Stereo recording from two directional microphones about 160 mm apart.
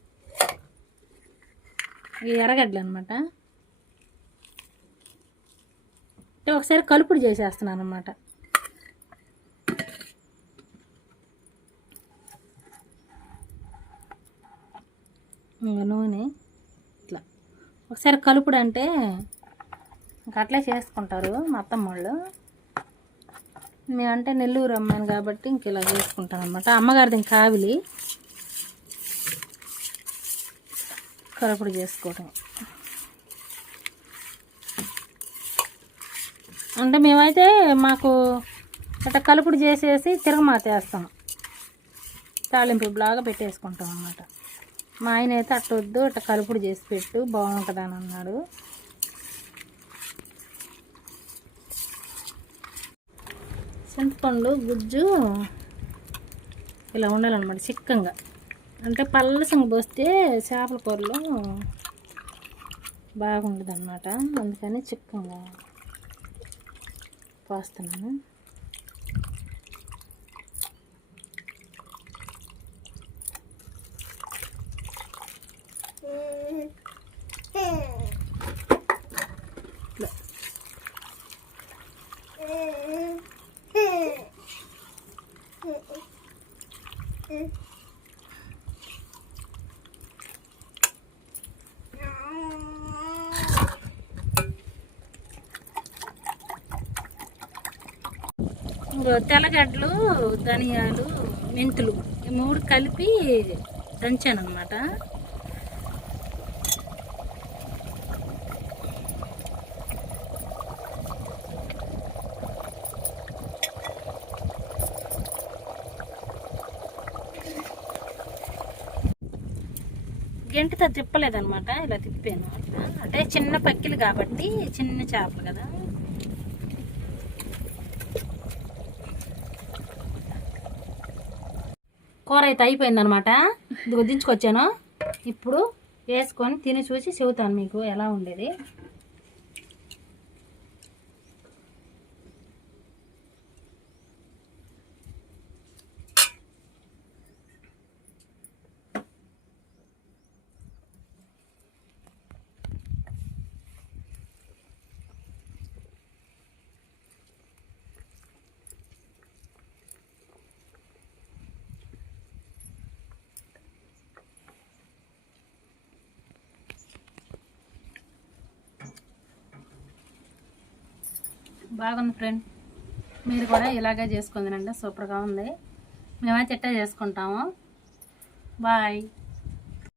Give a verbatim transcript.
ఈ ఎర్రగడ్డలు అనమాట. అంటే ఒకసారి కలుపుడు చేసేస్తున్నాను అనమాట. ఇంకా నూనె ఇట్లా ఒకసారి కలుపుడు అంటే ఇంకా అట్లే చేసుకుంటారు మా అత్తమ్మ వాళ్ళు. మేమంటే నెల్లూరు అమ్మాను కాబట్టి ఇంక ఇలా చేసుకుంటాను అనమాట. అమ్మగారిది ఇంకా కావిలి కలుపుడు చేసుకోవటం. అంటే మేమైతే మాకు అట్లా కలుపుడు చేసేసి తిరగమాత వేస్తాం, తాళింపు లాగా పెట్టేసుకుంటాం అన్నమాట. మా ఆయన అయితే అట్ట వద్దు, అట్లా కలుపుడు చేసి పెట్టు బాగుంటుందని అన్నాడు. చింతపండు గుజ్జు ఇలా ఉండాలన్నమాట చిక్కంగా. అంటే పల్లసంగా పోస్తే చేపల కూరలో బాగుంటుంది అన్నమాట. అందుకని చిక్కంగా పోస్తున్నాను. తెల్లగడ్డలు, ధనియాలు, మెంతులు ఈ మూడు కలిపి దంచాను అన్నమాట. గంటితో తిప్పలేదన్నమాట, ఇలా తిప్పాను. అంటే చిన్న పక్కిలు కాబట్టి చిన్న చేపలు కదా. కూర అయితే అయిపోయిందనమాట. ఇది దించుకొచ్చాను. ఇప్పుడు వేసుకొని తిని చూసి చెబుతాను మీకు ఎలా ఉండేది. బాగుంది ఫ్రెండ్, మీరు కూడా ఇలాగే చేసుకుందినండి. సూపర్గా ఉంది. మేమైతే ఇట్లా చేసుకుంటాము. బాయ్.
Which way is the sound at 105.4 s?
5° right (ahead or behind).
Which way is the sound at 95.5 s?
10° right (ahead or behind).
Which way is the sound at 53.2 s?
5° left (ahead or behind).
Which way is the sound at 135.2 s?
40° left (ahead or behind).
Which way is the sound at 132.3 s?
40° left (ahead or behind).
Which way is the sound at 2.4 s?
35° right (ahead or behind).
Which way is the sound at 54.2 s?
35° right (ahead or behind).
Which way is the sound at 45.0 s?
20° right (ahead or behind).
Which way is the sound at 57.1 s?
45° right (ahead or behind).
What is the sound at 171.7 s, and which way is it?
A woman's voice, centre (ahead or behind).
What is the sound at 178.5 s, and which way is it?
A woman's voice, 5° right (ahead or behind).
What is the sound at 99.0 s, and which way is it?
Speech, 70° left (ahead or behind).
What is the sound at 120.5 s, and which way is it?
Speech, 60° left (ahead or behind).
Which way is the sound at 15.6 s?
35° right (ahead or behind).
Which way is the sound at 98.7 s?
30° right (ahead or behind).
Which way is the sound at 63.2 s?
40° right (ahead or behind).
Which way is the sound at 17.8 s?
35° right (ahead or behind).